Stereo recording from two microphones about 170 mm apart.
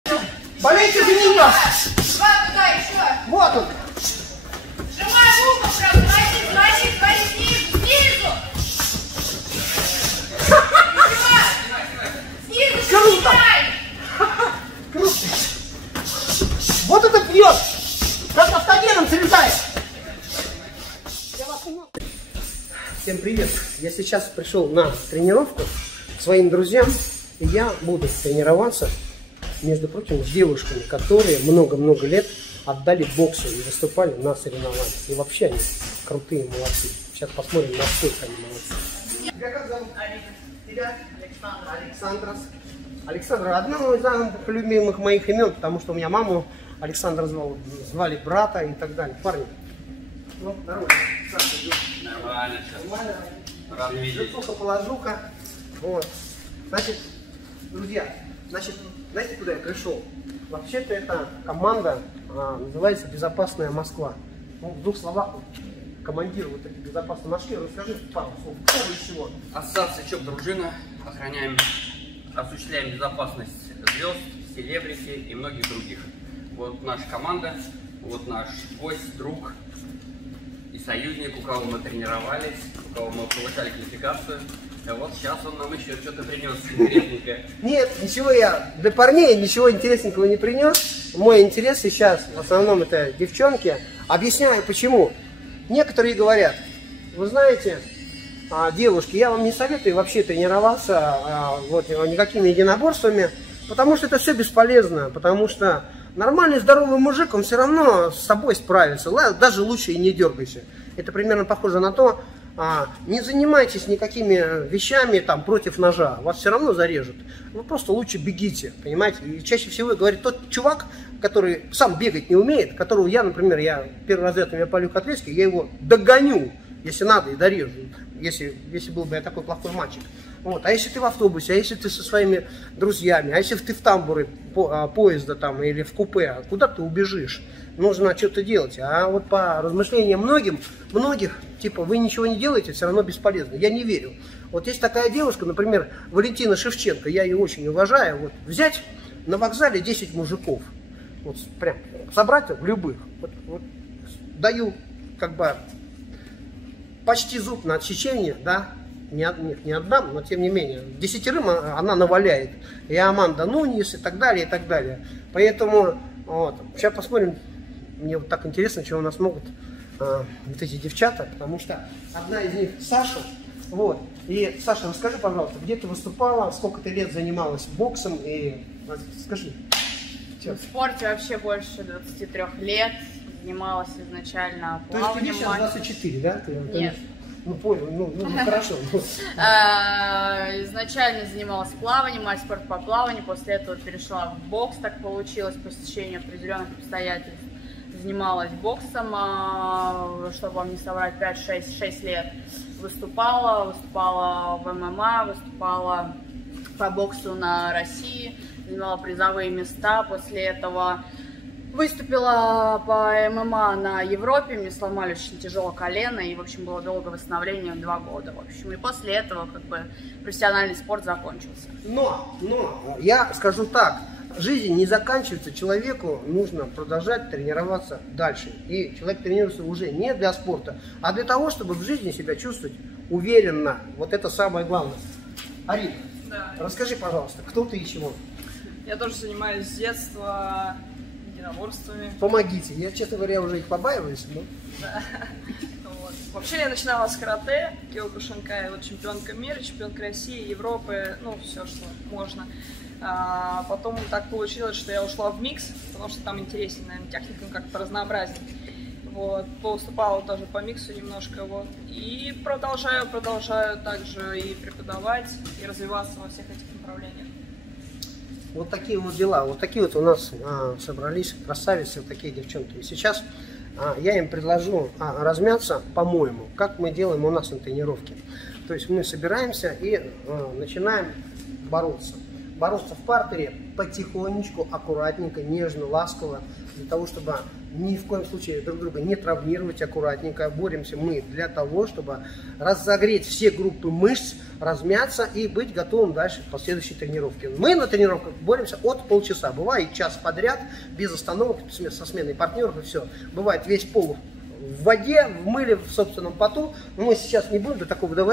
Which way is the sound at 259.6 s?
Centre (ahead or behind).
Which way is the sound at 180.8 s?
5° right (ahead or behind).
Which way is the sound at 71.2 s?
Centre (ahead or behind).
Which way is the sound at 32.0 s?
20° left (ahead or behind).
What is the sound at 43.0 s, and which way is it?
A man's voice, 10° right (ahead or behind).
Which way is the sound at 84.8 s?
20° right (ahead or behind).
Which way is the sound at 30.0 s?
20° left (ahead or behind).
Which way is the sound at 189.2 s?
5° left (ahead or behind).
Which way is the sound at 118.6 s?
Centre (ahead or behind).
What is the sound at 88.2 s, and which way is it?
Speech, 15° left (ahead or behind).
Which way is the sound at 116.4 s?
Centre (ahead or behind).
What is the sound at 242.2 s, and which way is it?
Speech, 20° left (ahead or behind).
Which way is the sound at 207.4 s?
5° right (ahead or behind).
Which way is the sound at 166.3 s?
Centre (ahead or behind).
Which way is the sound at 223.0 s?
20° left (ahead or behind).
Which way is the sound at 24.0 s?
25° left (ahead or behind).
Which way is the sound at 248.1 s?
10° left (ahead or behind).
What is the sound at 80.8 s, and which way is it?
A man's voice, 15° right (ahead or behind).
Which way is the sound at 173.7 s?
10° left (ahead or behind).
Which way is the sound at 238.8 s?
20° right (ahead or behind).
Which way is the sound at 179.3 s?
15° left (ahead or behind).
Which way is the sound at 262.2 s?
5° left (ahead or behind).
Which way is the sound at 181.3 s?
5° left (ahead or behind).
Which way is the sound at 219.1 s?
5° right (ahead or behind).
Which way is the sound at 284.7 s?
20° left (ahead or behind).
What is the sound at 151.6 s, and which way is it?
A man's voice, 10° left (ahead or behind).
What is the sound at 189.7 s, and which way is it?
A woman's voice, 5° left (ahead or behind).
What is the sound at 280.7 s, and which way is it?
Speech, 15° left (ahead or behind).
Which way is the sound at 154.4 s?
Centre (ahead or behind).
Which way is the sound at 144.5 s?
5° left (ahead or behind).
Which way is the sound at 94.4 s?
30° left (ahead or behind).